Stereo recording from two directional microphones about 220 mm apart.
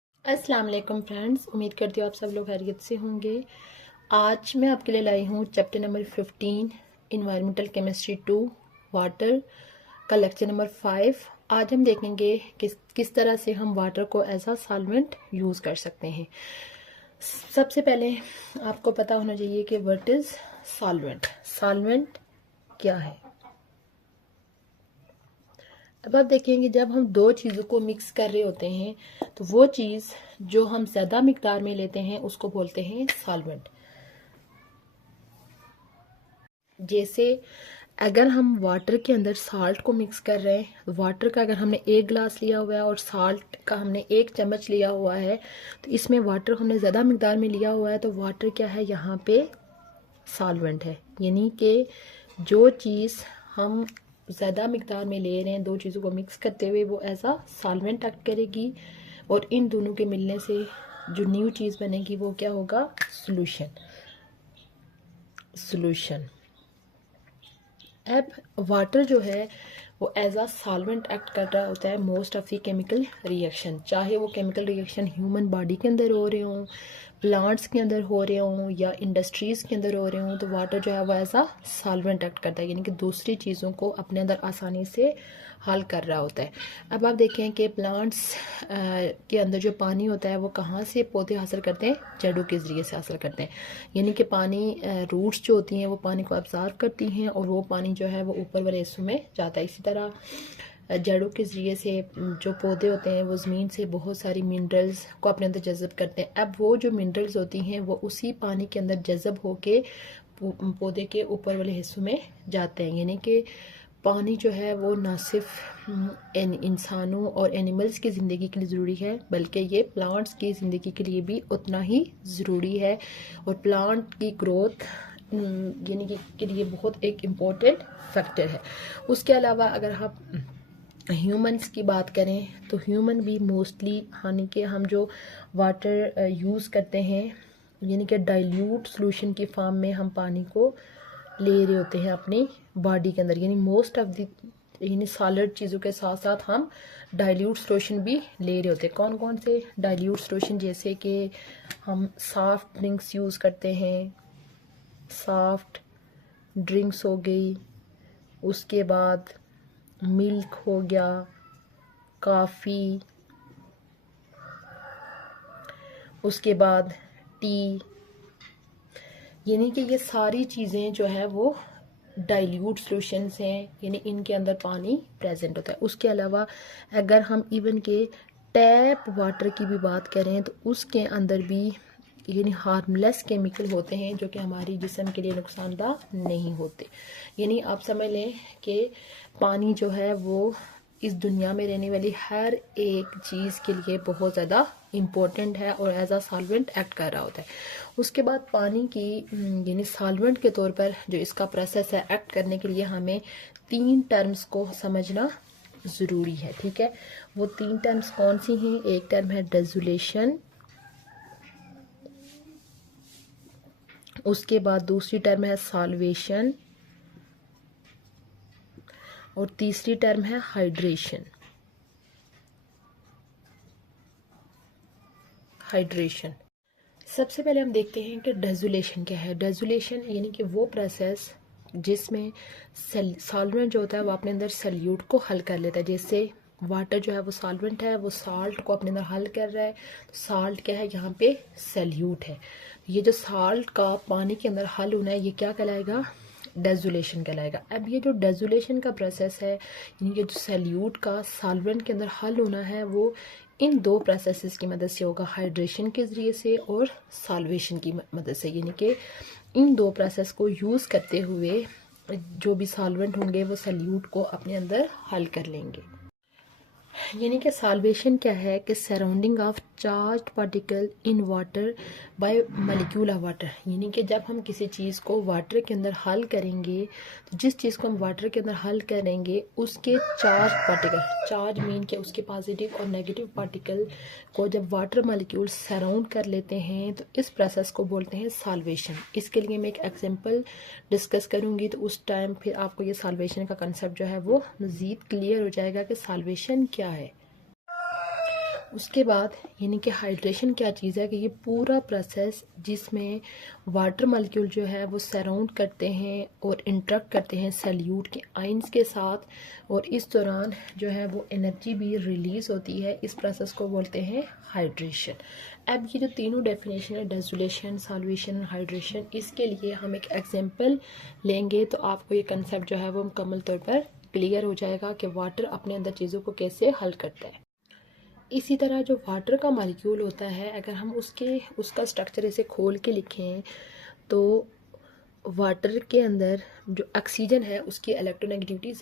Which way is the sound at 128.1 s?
50° left (ahead or behind).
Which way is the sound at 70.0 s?
30° left (ahead or behind).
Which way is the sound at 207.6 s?
55° left (ahead or behind).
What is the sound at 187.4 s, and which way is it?
Speech, 35° left (ahead or behind).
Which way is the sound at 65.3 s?
55° left (ahead or behind).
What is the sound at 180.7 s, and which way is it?
Speech, 55° left (ahead or behind).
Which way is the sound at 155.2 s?
60° left (ahead or behind).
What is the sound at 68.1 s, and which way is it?
Speech, 60° left (ahead or behind).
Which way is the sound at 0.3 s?
30° left (ahead or behind).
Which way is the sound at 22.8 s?
55° left (ahead or behind).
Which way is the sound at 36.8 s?
35° left (ahead or behind).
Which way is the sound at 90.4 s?
40° left (ahead or behind).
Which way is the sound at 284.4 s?
35° left (ahead or behind).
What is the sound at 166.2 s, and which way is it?
Speech, 55° left (ahead or behind).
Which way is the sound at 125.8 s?
15° left (ahead or behind).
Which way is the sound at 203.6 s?
40° left (ahead or behind).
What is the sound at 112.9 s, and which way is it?
Speech, 35° left (ahead or behind).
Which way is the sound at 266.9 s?
30° left (ahead or behind).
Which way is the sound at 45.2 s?
50° left (ahead or behind).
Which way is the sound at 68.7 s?
50° left (ahead or behind).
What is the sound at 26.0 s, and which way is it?
Speech, 55° left (ahead or behind).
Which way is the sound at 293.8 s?
35° left (ahead or behind).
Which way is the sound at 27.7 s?
30° left (ahead or behind).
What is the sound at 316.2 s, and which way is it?
Speech, 30° left (ahead or behind).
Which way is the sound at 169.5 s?
45° left (ahead or behind).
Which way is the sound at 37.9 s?
50° left (ahead or behind).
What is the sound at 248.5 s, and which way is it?
Speech, 40° left (ahead or behind).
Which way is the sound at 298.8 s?
35° left (ahead or behind).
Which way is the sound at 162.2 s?
55° left (ahead or behind).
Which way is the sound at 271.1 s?
40° left (ahead or behind).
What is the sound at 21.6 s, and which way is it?
Speech, 50° left (ahead or behind).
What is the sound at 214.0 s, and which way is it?
Speech, 55° left (ahead or behind).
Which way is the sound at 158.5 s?
55° left (ahead or behind).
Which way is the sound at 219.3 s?
50° left (ahead or behind).